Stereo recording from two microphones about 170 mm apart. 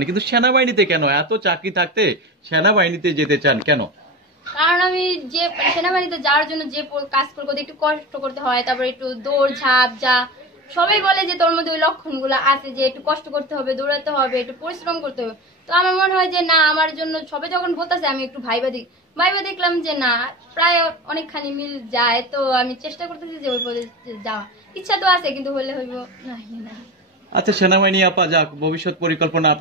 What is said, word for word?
কিন্তু সেনাবাহিনীতে কেন এত চাকরি থাকতে সেনাবাহিনীতে যেতে চান কেন? কারণ আমি যে সেনাবাহিনীতে যাওয়ার জন্য যে কাজ করবো একটু কষ্ট করতে হয়, তারপর একটু দৌড় ঝাঁপ যা সবাই বলে যে তোর মধ্যে ওই লক্ষণগুলো আছে যে একটু কষ্ট করতে হবে, দৌড়াতে হবে, একটু পরিশ্রম করতে হবে। তো আমার মনে হয় যে না, আমার জন্য সবাই যখন বলতেছে আমি একটু ভাইবা দিই, ভাইবা দেখলাম যে না প্রায় অনেকখানি মিল যায়। তো আমি চেষ্টা করতেছি যে ওই পদে যাওয়া, ইচ্ছা তো আছে কিন্তু হলে হইব না। আচ্ছা সেনাবাহিনী আপা যাক, ভবিষ্যৎ পরিকল্পনা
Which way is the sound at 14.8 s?
5° right (ahead or behind).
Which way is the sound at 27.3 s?
70° right (ahead or behind).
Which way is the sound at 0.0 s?
75° right (ahead or behind).